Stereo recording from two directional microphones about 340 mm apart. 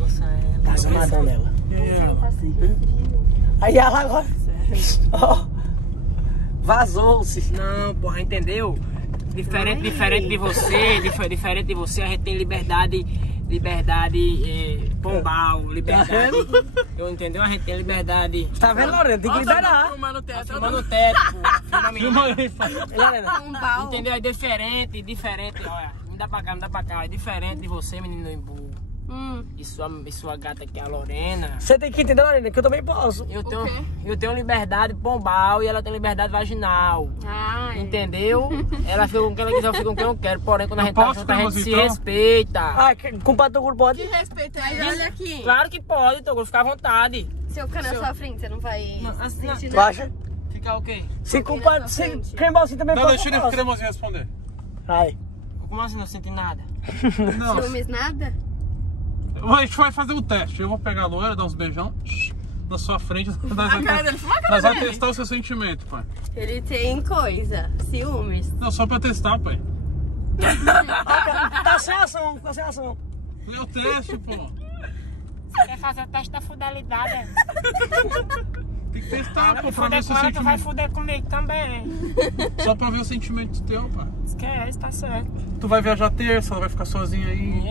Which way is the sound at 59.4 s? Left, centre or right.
Centre.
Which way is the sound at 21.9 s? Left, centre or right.
Centre.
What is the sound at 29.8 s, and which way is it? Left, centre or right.
Speech, centre.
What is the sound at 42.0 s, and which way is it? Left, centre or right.
Speech, centre.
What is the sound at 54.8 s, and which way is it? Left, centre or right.
Speech, left.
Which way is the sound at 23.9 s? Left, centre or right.
Centre.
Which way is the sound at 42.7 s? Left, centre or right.
Left.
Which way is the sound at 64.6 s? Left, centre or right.
Centre.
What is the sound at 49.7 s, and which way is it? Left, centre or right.
Speech, centre.